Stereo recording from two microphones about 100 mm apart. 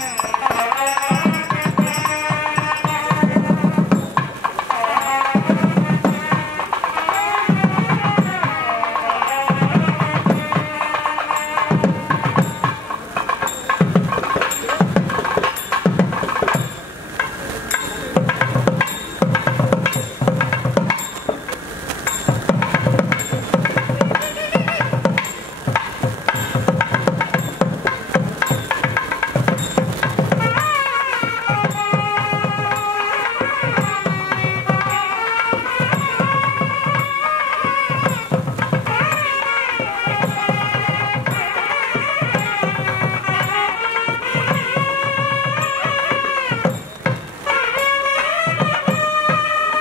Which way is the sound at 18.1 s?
20° left (ahead or behind).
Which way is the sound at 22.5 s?
25° left (ahead or behind).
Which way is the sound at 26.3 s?
20° left (ahead or behind).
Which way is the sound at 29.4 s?
25° left (ahead or behind).